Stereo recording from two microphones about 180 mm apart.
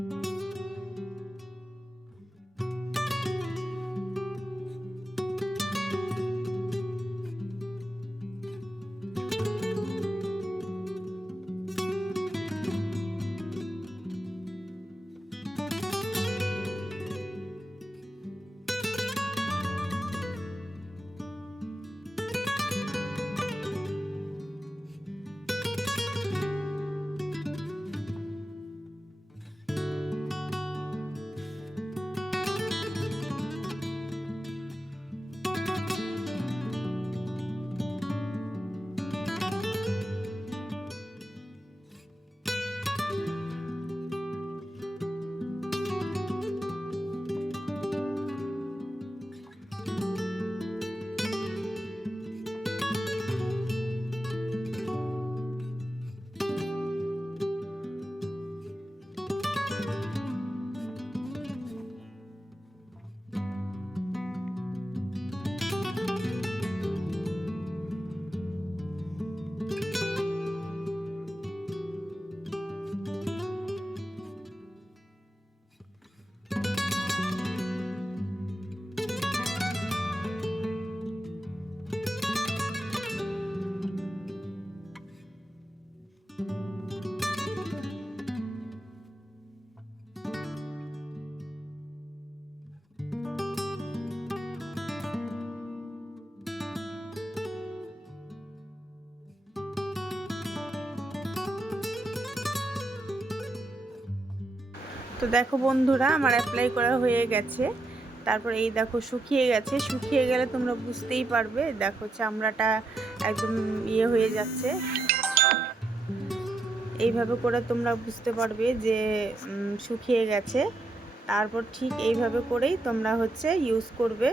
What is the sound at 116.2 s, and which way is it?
Music, centre (ahead or behind).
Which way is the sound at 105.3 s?
Centre (ahead or behind).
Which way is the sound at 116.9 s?
5° right (ahead or behind).